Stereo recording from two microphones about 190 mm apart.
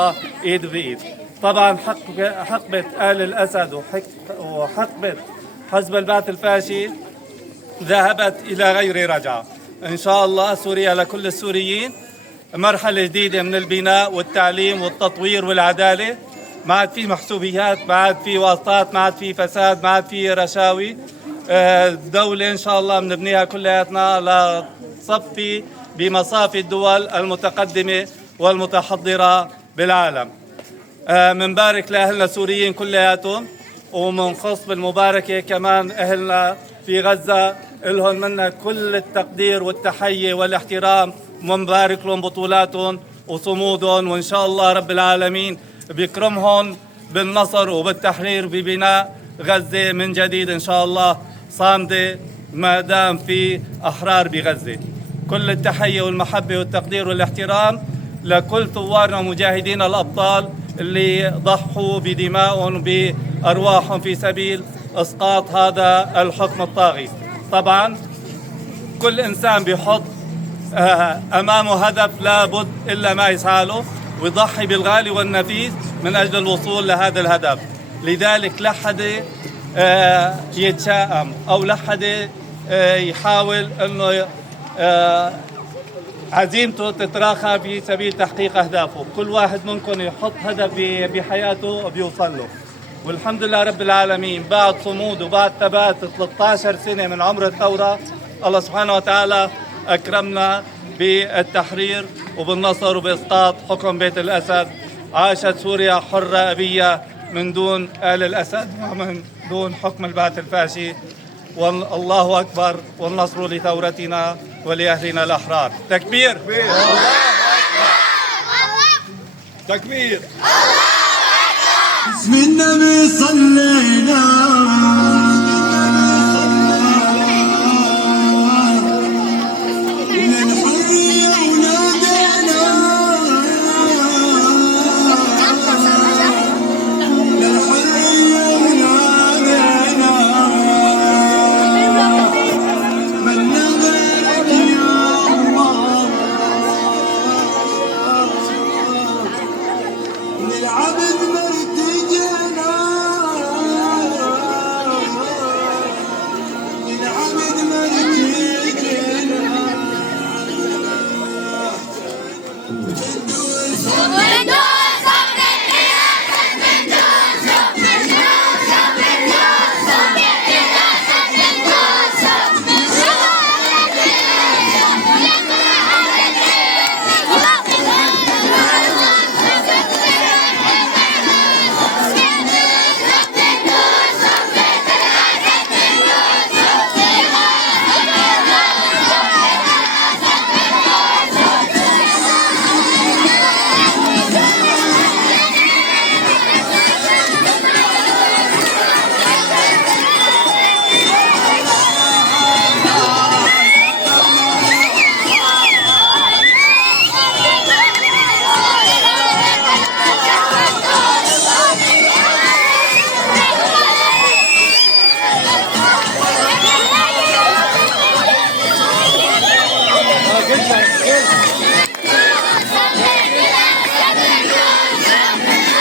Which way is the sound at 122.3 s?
20° left (ahead or behind).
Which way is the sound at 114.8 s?
5° right (ahead or behind).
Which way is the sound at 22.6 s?
5° right (ahead or behind).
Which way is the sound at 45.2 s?
Centre (ahead or behind).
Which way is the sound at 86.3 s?
Centre (ahead or behind).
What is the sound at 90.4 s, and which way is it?
A man's voice, 10° left (ahead or behind).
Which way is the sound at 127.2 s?
45° left (ahead or behind).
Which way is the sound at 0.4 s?
5° right (ahead or behind).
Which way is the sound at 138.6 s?
45° left (ahead or behind).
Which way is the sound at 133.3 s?
50° left (ahead or behind).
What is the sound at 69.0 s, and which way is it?
A man's voice, 5° right (ahead or behind).